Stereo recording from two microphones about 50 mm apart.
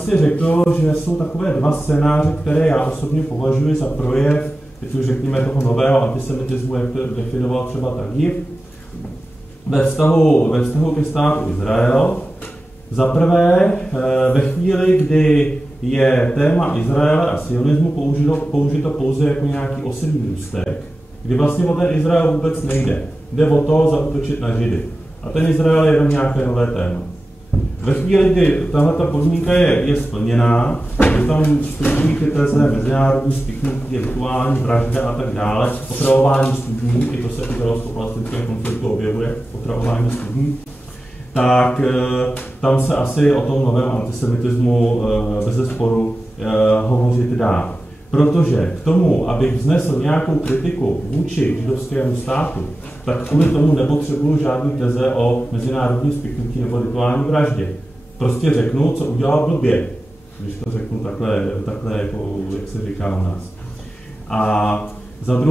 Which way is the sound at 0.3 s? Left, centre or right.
Left.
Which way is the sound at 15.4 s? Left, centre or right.
Left.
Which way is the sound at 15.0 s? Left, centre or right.
Centre.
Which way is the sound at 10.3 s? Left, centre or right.
Left.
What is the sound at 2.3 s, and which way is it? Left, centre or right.
Mantra, left.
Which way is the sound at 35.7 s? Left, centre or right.
Left.